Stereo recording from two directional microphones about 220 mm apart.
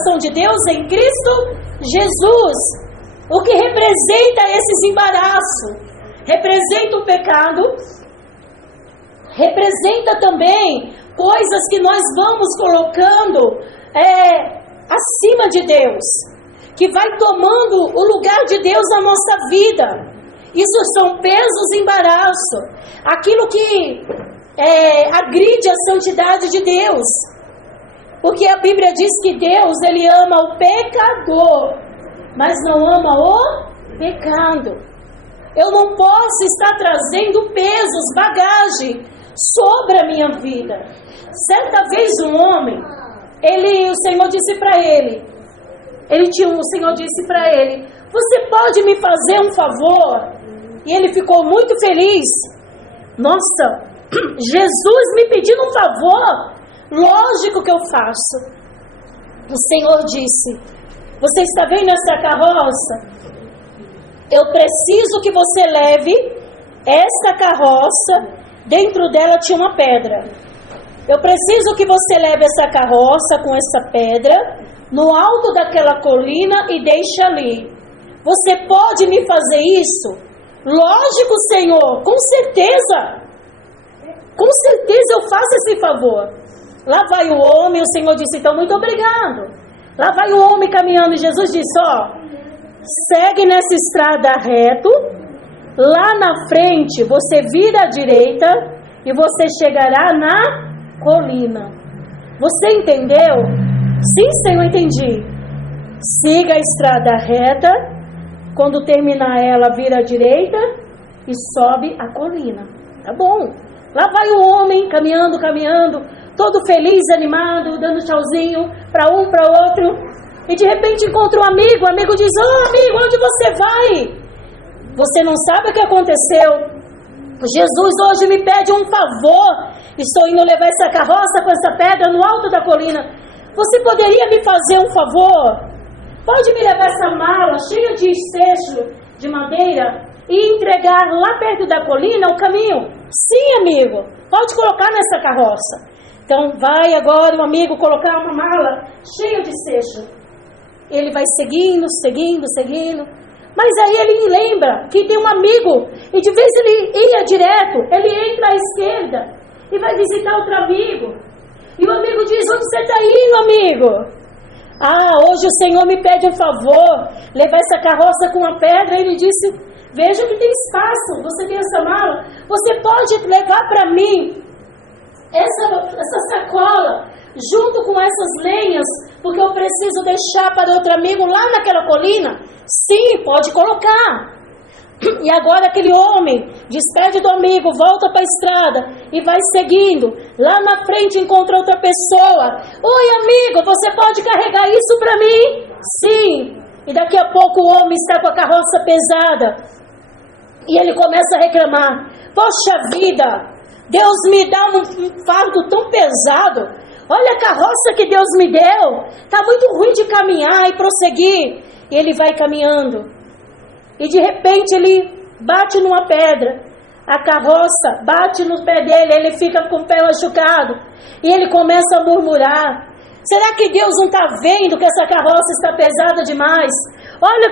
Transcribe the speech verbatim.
de Deus em Cristo Jesus. O que representa esses embaraços? Representa o pecado, representa também coisas que nós vamos colocando é, acima de Deus, que vai tomando o lugar de Deus na nossa vida. Isso são pesos e embaraços, aquilo que é, agride a santidade de Deus. Porque a Bíblia diz que Deus, Ele ama o pecador, mas não ama o pecado. Eu não posso estar trazendo pesos, bagagem sobre a minha vida. Certa vez um homem, ele, o Senhor disse para ele, ele tinha, o Senhor disse para ele, você pode me fazer um favor? E ele ficou muito feliz. Nossa, Jesus me pedindo um favor, lógico que eu faço. O Senhor disse, você está vendo essa carroça? Eu preciso que você leve esta carroça, dentro dela tinha uma pedra. Eu preciso que você leve essa carroça com essa pedra no alto daquela colina e deixe ali. Você pode me fazer isso? Lógico, Senhor, com certeza. Com certeza eu faço esse favor. Lá vai o homem, o Senhor disse, então muito obrigado. Lá vai o homem caminhando e Jesus disse, ó, segue nessa estrada reto, lá na frente você vira à direita e você chegará na colina. Você entendeu? Sim, Senhor, entendi. Siga a estrada reta, quando terminar ela vira à direita e sobe a colina. Tá bom. Lá vai o homem caminhando, caminhando, todo feliz, animado, dando tchauzinho para um, para outro. E de repente encontra um amigo, o amigo diz, ô oh, amigo, onde você vai? Você não sabe o que aconteceu. Jesus hoje me pede um favor. Estou indo levar essa carroça com essa pedra no alto da colina. Você poderia me fazer um favor? Pode me levar essa mala cheia de cesto de madeira e entregar lá perto da colina o caminho? Sim, amigo. Pode colocar nessa carroça. Então vai agora o amigo colocar uma mala cheia de cesto. Ele vai seguindo, seguindo, seguindo. Mas aí ele lembra que tem um amigo. E de vez ele ia direto, ele entra à esquerda e vai visitar outro amigo. E o amigo diz, onde você está indo, amigo? Ah, hoje o Senhor me pede um favor, levar essa carroça com uma pedra. Ele disse, veja que tem espaço, você tem essa mala, você pode levar para mim essa, essa sacola, junto com essas lenhas, porque eu preciso deixar para outro amigo lá naquela colina? Sim, pode colocar. E agora aquele homem despede do amigo, volta para a estrada e vai seguindo. Lá na frente encontra outra pessoa. Oi, amigo, você pode carregar isso para mim? Sim. E daqui a pouco o homem está com a carroça pesada. E ele começa a reclamar. Poxa vida, Deus me dá um, um fardo tão pesado. Olha a carroça que Deus me deu. Está muito ruim de caminhar e prosseguir. E ele vai caminhando. E de repente ele bate numa pedra. A carroça bate no pé dele. Ele fica com o pé machucado. E ele começa a murmurar. Será que Deus não está vendo que essa carroça está pesada demais? Olha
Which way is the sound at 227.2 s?
5° left (ahead or behind).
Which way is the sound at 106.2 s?
20° left (ahead or behind).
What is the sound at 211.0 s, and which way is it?
A woman's voice, 35° left (ahead or behind).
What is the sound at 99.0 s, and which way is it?
A woman's voice, 15° left (ahead or behind).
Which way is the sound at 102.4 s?
15° left (ahead or behind).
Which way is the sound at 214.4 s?
15° left (ahead or behind).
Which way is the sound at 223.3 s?
35° left (ahead or behind).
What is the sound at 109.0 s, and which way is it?
A woman's voice, 10° left (ahead or behind).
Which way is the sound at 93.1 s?
20° left (ahead or behind).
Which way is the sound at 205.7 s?
40° left (ahead or behind).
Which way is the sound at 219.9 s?
15° left (ahead or behind).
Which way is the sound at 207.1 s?
15° left (ahead or behind).